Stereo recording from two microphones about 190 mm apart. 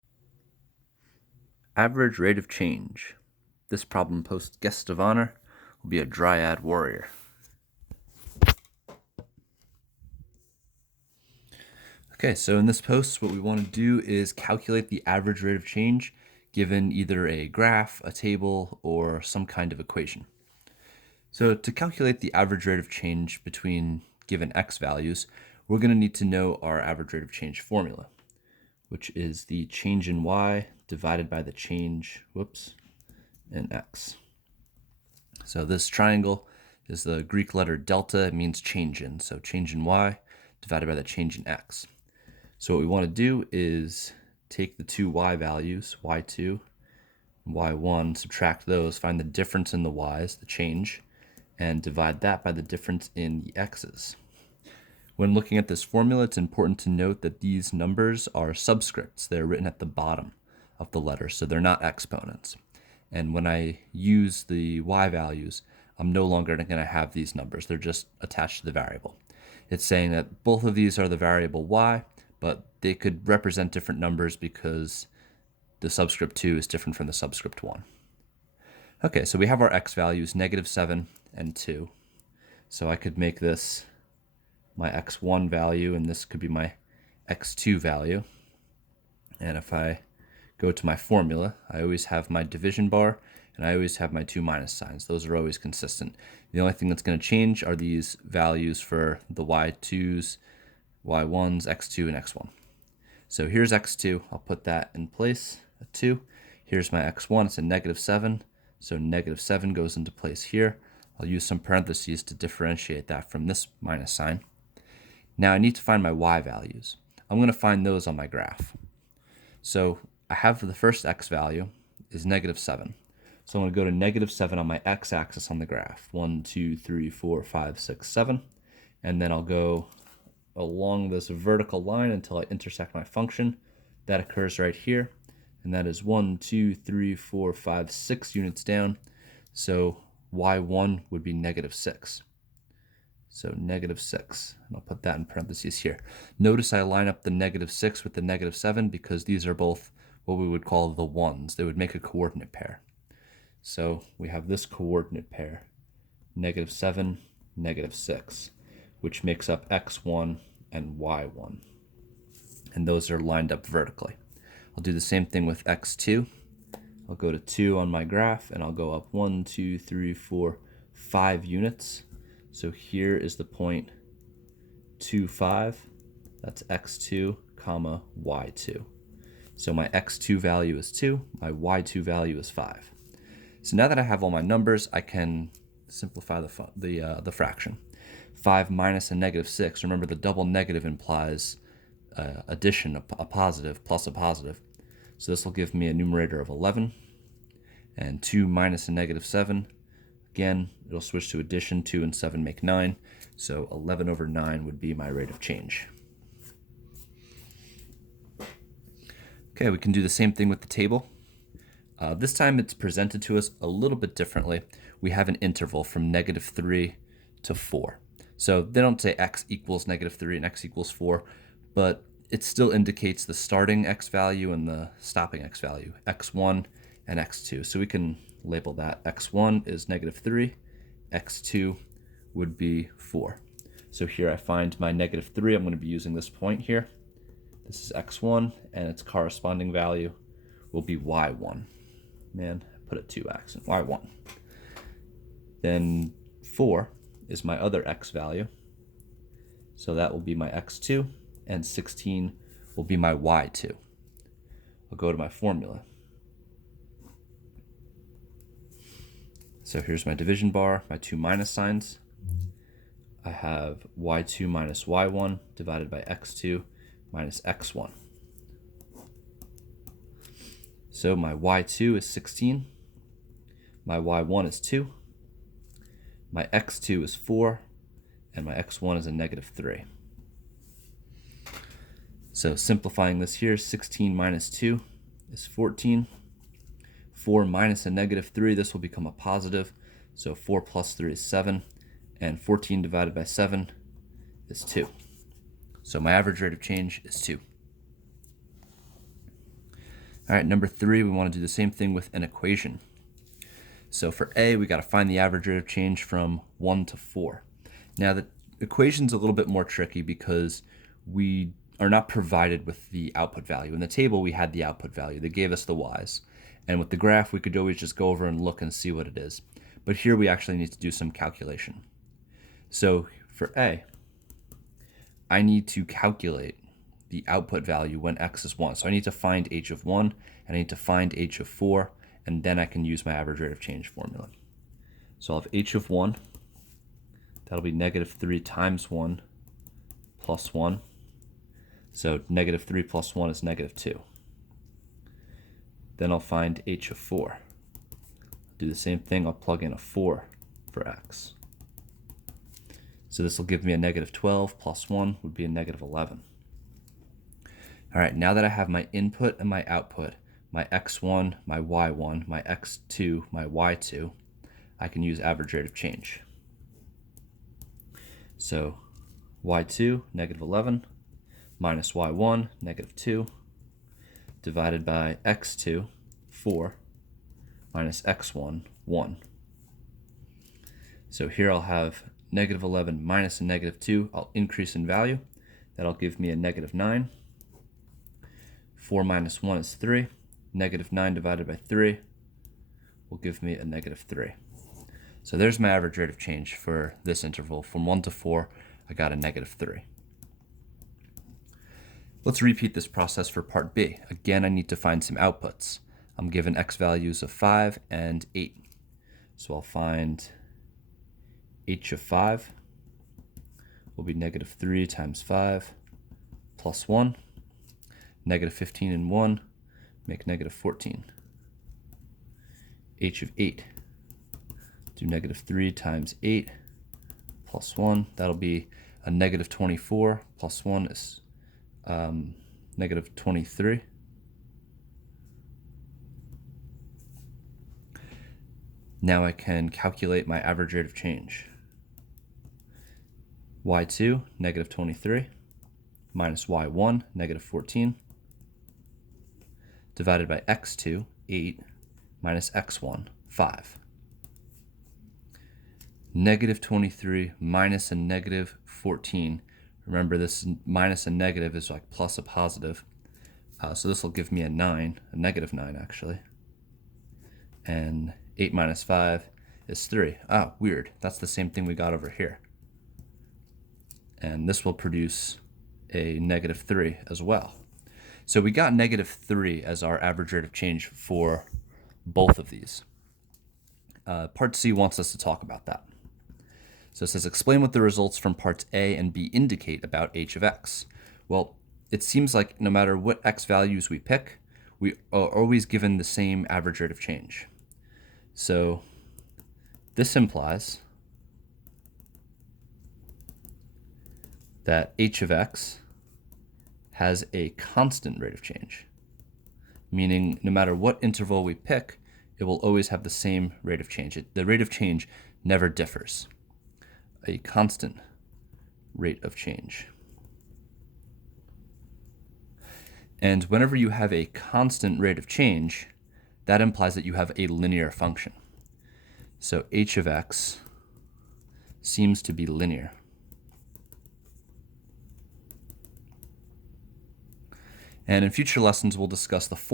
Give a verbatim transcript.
Average rate of change. This problem post's guest of honor will be a Dryad warrior. Okay, so in this post, what we want to do is calculate the average rate of change given either a graph, a table, or some kind of equation. So to calculate the average rate of change between given x values, we're going to need to know our average rate of change formula, which is the change in y divided by the change, whoops, in x. So this triangle is the Greek letter delta. It means change in, so change in y divided by the change in x. So what we want to do is take the two y values, y two and y one, subtract those, find the difference in the y's, the change, and divide that by the difference in the x's. When looking at this formula, it's important to note that these numbers are subscripts. They're written at the bottom of the letter, so they're not exponents. And when I use the y values, I'm no longer going to have these numbers. They're just attached to the variable. It's saying that both of these are the variable y, but they could represent different numbers because the subscript two is different from the subscript one. Okay, so we have our x values, negative seven and two. So I could make this my x one value, and this could be my x two value. And if I go to my formula, I always have my division bar, and I always have my two minus signs. Those are always consistent. The only thing that's going to change are these values for the y twos, y ones, x two, and x one. So here's x two. I'll put that in place at two. Here's my x one. It's a negative seven. So negative seven goes into place here. I'll use some parentheses to differentiate that from this minus sign. Now I need to find my y values. I'm going to find those on my graph. So I have the first x value is negative seven. So I'm going to go to negative seven on my x-axis on the graph. one, two, three, four, five, six, seven. And then I'll go along this vertical line until I intersect my function. That occurs right here. And that is one, two, three, four, five, six units down. So y one would be negative six. So negative six, and I'll put that in parentheses here. Notice I line up the negative six with the negative seven because these are both what we would call the ones. They would make a coordinate pair. So we have this coordinate pair, negative seven, negative six, which makes up x one and y one. And those are lined up vertically. I'll do the same thing with x two. I'll go to two on my graph, and I'll go up one, two, three, four, five units. So here is the point two, five. That's x two, comma, y two. So my x two value is two, my y two value is five. So now that I have all my numbers, I can simplify the the uh, the fraction. five minus a negative six. Remember, the double negative implies uh, addition, a, a positive plus a positive. So this will give me a numerator of eleven. And two minus a negative seven. Again, it'll switch to addition. two and seven make nine. So eleven over nine would be my rate of change. Okay, we can do the same thing with the table. Uh, this time it's presented to us a little bit differently. We have an interval from negative three to four. So they don't say x equals negative three and x equals four, but it still indicates the starting x value and the stopping x value, x one and x two. So we can label that x one is negative three, x two would be four. So here I find my negative three. I'm going to be using this point here. This is x one, and its corresponding value will be y one. Man, I put a two accent, y one. Then four is my other x value. So that will be my x two, and sixteen will be my y two. I'll go to my formula. So here's my division bar, my two minus signs. I have y two minus y one divided by x two minus x one. So my y two is sixteen, My y one is two, my x two is four, and my x one is a negative three. So simplifying this here, sixteen minus two is fourteen. four minus a negative three, this will become a positive. So four plus three is seven, and fourteen divided by seven is two. So my average rate of change is two. All right, number three, we want to do the same thing with an equation. So for A, we got to find the average rate of change from one to four. Now the equation's a little bit more tricky because we are not provided with the output value. In the table, we had the output value. They gave us the y's. And with the graph, we could always just go over and look and see what it is. But here we actually need to do some calculation. So for A, I need to calculate the output value when x is one. So I need to find h of one, and I need to find h of four, and then I can use my average rate of change formula. So I'll have h of one, that'll be negative three times one plus one. So negative three plus one is negative two. Then I'll find h of four. Do the same thing, I'll plug in a four for x. So this will give me a negative twelve plus one would be a negative eleven. All right, now that I have my input and my output, my x one, my y one, my x two, my y two, I can use average rate of change. So y two, negative eleven, minus y one, negative two, divided by x two, four, minus x one, one. So here I'll have negative eleven minus a negative two. I'll increase in value. That'll give me a negative nine. four minus one is three. Negative nine divided by three will give me a negative three. So there's my average rate of change for this interval. From one to four, I got a negative three. Let's repeat this process for part B. Again, I need to find some outputs. I'm given x values of five and eight. So I'll find h of five will be negative three times five plus one. Negative fifteen and one make negative fourteen. H of eight, do negative three times eight plus one. That'll be a negative twenty-four plus one is um, negative twenty-three. Now I can calculate my average rate of change. y two, negative twenty-three, minus y one, negative fourteen, divided by x two, eight, minus x one, five. Negative twenty-three minus a negative fourteen. Remember, this minus a negative is like plus a positive. Uh, so this will give me a nine, a negative nine actually. And eight minus five is three. Ah, weird. That's the same thing we got over here. And this will produce a negative three as well. So we got negative three as our average rate of change for both of these. Uh, part C wants us to talk about that. So it says, explain what the results from parts A and B indicate about h of x. Well, it seems like no matter what x values we pick, we are always given the same average rate of change. So this implies that h of x has a constant rate of change, meaning no matter what interval we pick, it will always have the same rate of change. It, the rate of change never differs. A constant rate of change. And whenever you have a constant rate of change, that implies that you have a linear function. So h of x seems to be linear. And in future lessons, we'll discuss the form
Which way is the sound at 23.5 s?
55° right (ahead or behind).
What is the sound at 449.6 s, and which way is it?
Speech, 50° right (ahead or behind).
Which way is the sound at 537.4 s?
50° right (ahead or behind).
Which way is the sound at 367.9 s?
40° right (ahead or behind).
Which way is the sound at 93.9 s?
55° right (ahead or behind).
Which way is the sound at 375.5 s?
40° right (ahead or behind).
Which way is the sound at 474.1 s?
55° right (ahead or behind).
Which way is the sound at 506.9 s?
50° right (ahead or behind).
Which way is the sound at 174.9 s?
40° right (ahead or behind).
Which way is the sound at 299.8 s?
55° right (ahead or behind).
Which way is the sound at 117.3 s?
55° right (ahead or behind).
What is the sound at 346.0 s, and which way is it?
Speech, 35° right (ahead or behind).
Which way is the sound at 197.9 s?
50° right (ahead or behind).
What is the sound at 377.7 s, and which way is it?
Speech, 40° right (ahead or behind).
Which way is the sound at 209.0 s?
55° right (ahead or behind).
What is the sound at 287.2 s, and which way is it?
Speech, 40° right (ahead or behind).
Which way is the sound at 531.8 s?
50° right (ahead or behind).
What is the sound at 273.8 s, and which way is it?
Speech, 45° right (ahead or behind).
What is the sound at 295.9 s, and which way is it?
Speech, 60° right (ahead or behind).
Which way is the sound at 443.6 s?
50° right (ahead or behind).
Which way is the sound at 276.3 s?
45° right (ahead or behind).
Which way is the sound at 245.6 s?
40° right (ahead or behind).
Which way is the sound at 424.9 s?
45° right (ahead or behind).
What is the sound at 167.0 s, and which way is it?
Speech, 40° right (ahead or behind).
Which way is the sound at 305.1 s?
55° right (ahead or behind).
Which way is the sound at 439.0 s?
55° right (ahead or behind).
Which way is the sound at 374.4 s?
45° right (ahead or behind).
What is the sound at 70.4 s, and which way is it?
Speech, 55° right (ahead or behind).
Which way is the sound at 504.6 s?
50° right (ahead or behind).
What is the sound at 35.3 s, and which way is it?
Speech, 50° right (ahead or behind).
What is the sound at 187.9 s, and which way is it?
Speech, 45° right (ahead or behind).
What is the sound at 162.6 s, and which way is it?
Speech, 45° right (ahead or behind).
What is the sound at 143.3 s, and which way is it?
Speech, 50° right (ahead or behind).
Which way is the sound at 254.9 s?
40° right (ahead or behind).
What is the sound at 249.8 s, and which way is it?
Speech, 35° right (ahead or behind).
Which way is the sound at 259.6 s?
45° right (ahead or behind).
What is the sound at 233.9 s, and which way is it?
Speech, 40° right (ahead or behind).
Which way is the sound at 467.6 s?
50° right (ahead or behind).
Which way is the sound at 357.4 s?
60° right (ahead or behind).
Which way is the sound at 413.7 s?
45° right (ahead or behind).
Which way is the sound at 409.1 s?
45° right (ahead or behind).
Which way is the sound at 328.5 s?
45° right (ahead or behind).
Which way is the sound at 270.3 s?
40° right (ahead or behind).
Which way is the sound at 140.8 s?
45° right (ahead or behind).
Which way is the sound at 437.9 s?
55° right (ahead or behind).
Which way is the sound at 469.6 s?
50° right (ahead or behind).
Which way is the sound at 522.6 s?
55° right (ahead or behind).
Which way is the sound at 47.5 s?
50° right (ahead or behind).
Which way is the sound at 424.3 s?
10° right (ahead or behind).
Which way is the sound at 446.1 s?
45° right (ahead or behind).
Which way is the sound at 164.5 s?
55° right (ahead or behind).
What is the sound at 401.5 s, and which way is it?
Speech, 55° right (ahead or behind).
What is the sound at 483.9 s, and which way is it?
Speech, 55° right (ahead or behind).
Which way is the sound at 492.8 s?
55° right (ahead or behind).